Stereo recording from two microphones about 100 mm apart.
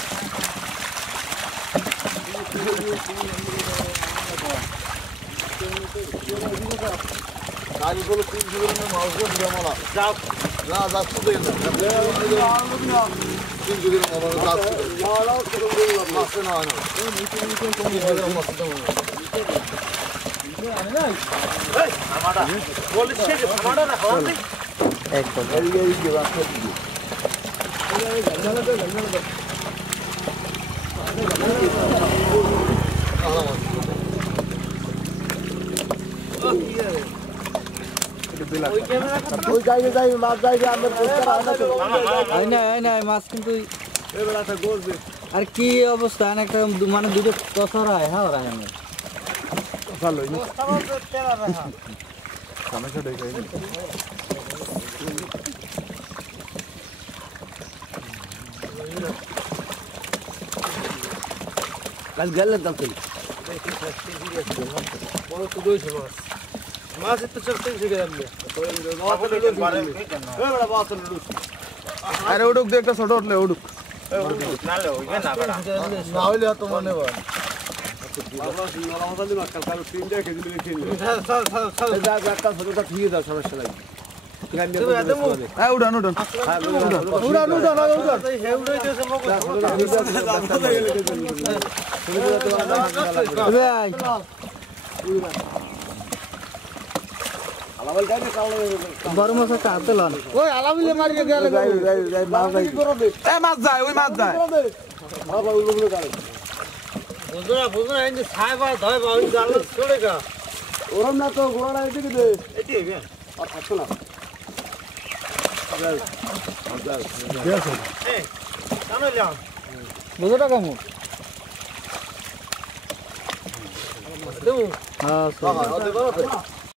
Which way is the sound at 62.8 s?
10° right (ahead or behind).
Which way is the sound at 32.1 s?
65° left (ahead or behind).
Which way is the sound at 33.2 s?
10° left (ahead or behind).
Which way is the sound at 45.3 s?
65° left (ahead or behind).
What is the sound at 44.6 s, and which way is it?
Speech, centre (ahead or behind).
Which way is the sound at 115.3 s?
5° right (ahead or behind).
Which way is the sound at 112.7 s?
50° right (ahead or behind).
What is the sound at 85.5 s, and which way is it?
A man's voice, 30° left (ahead or behind).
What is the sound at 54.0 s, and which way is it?
Boat, 5° right (ahead or behind).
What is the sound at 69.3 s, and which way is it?
Speech, 15° right (ahead or behind).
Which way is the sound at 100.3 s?
40° right (ahead or behind).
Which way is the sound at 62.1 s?
50° right (ahead or behind).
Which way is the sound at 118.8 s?
55° right (ahead or behind).